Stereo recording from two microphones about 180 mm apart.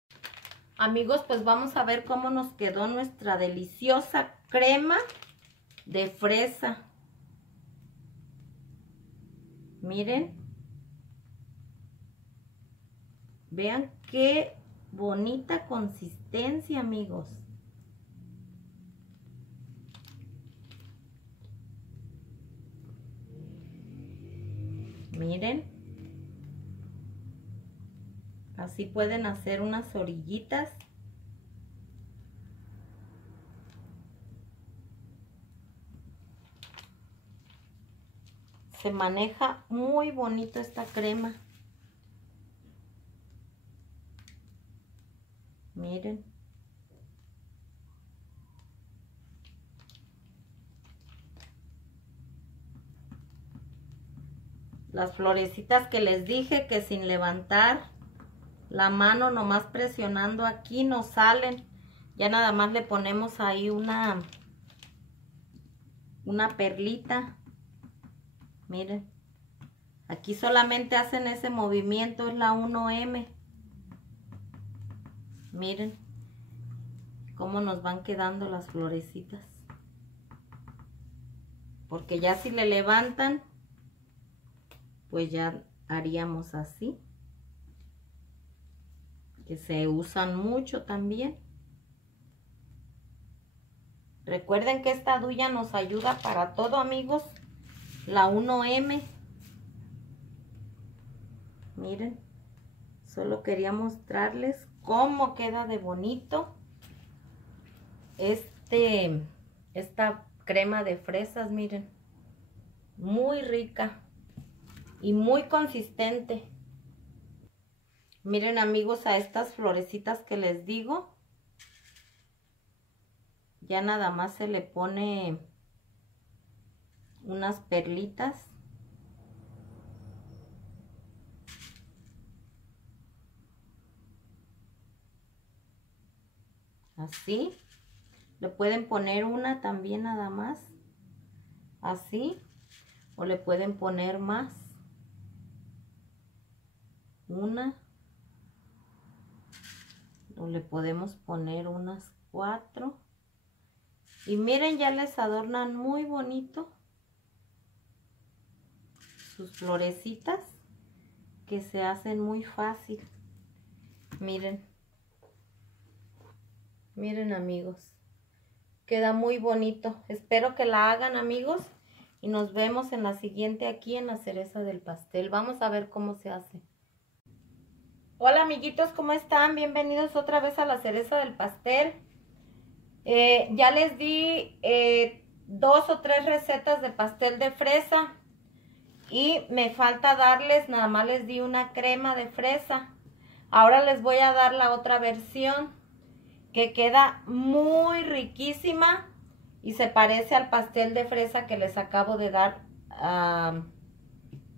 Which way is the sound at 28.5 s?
25° right (ahead or behind).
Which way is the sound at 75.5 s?
25° right (ahead or behind).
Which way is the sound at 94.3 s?
25° right (ahead or behind).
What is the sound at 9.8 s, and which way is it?
A woman's voice, 20° right (ahead or behind).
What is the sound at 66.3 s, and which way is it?
A woman's voice, 25° right (ahead or behind).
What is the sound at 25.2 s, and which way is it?
A woman's voice, 25° right (ahead or behind).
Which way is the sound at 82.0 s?
25° right (ahead or behind).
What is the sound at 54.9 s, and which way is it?
A woman's voice, 25° right (ahead or behind).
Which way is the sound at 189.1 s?
30° right (ahead or behind).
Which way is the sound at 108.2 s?
30° right (ahead or behind).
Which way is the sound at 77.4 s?
25° right (ahead or behind).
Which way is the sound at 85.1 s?
20° right (ahead or behind).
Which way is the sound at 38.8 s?
30° right (ahead or behind).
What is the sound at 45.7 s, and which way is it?
A woman's voice, 20° right (ahead or behind).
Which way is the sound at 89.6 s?
20° right (ahead or behind).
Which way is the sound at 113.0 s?
35° right (ahead or behind).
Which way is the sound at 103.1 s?
20° right (ahead or behind).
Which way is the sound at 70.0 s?
25° right (ahead or behind).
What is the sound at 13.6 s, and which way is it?
A woman's voice, 20° right (ahead or behind).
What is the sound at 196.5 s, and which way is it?
A woman's voice, 30° right (ahead or behind).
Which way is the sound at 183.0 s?
35° right (ahead or behind).